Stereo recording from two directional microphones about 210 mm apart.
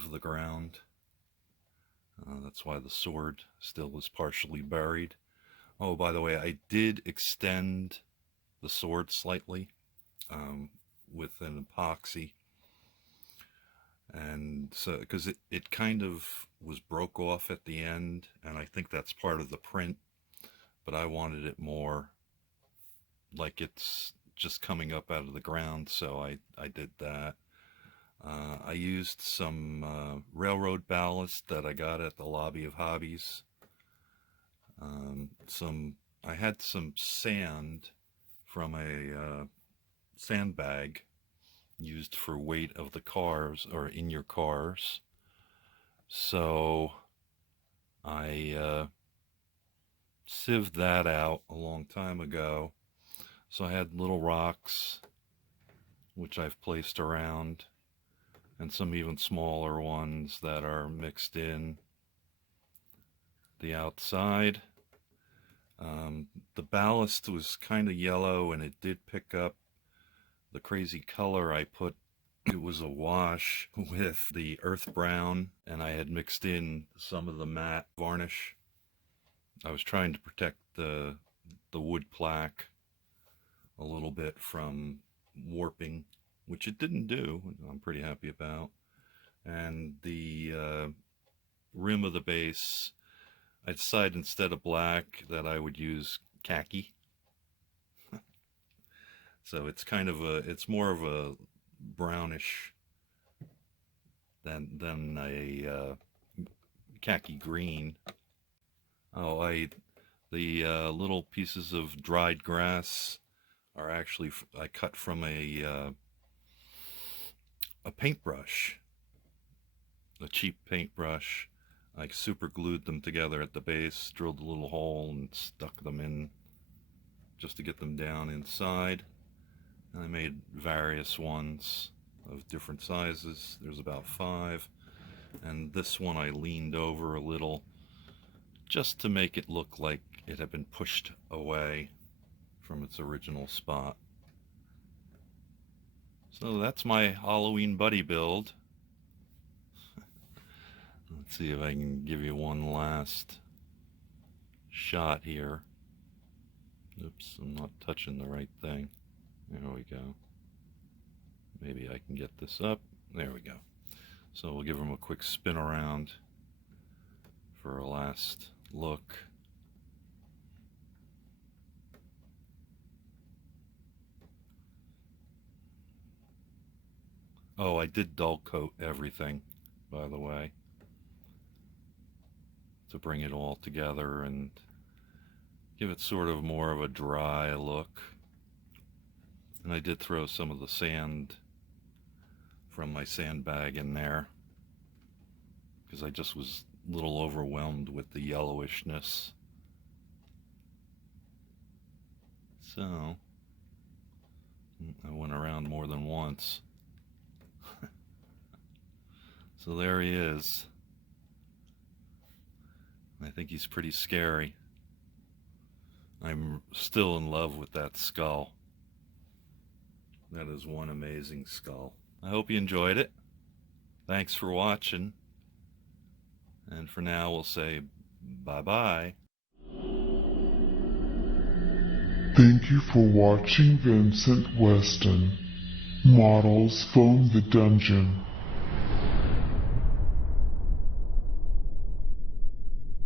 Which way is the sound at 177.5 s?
35° right (ahead or behind).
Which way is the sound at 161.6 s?
25° right (ahead or behind).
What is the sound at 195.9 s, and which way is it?
Speech, 30° right (ahead or behind).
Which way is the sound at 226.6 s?
30° right (ahead or behind).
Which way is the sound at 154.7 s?
30° right (ahead or behind).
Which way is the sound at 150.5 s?
30° right (ahead or behind).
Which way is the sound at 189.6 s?
35° right (ahead or behind).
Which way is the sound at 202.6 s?
30° right (ahead or behind).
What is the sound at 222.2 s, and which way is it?
Speech, 30° right (ahead or behind).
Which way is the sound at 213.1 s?
30° right (ahead or behind).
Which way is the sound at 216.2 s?
40° right (ahead or behind).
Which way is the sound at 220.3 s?
45° right (ahead or behind).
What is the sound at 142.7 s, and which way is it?
Speech, 55° right (ahead or behind).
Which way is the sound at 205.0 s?
30° right (ahead or behind).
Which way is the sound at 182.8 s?
30° right (ahead or behind).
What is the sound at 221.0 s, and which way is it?
Speech, 45° right (ahead or behind).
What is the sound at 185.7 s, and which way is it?
Speech, 30° right (ahead or behind).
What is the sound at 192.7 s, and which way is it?
Speech, 40° right (ahead or behind).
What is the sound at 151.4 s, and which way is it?
Speech, 30° right (ahead or behind).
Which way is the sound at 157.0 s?
30° right (ahead or behind).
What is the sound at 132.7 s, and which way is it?
Speech, 45° right (ahead or behind).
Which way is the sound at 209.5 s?
30° right (ahead or behind).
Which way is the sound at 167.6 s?
25° right (ahead or behind).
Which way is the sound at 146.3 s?
35° right (ahead or behind).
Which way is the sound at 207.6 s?
30° right (ahead or behind).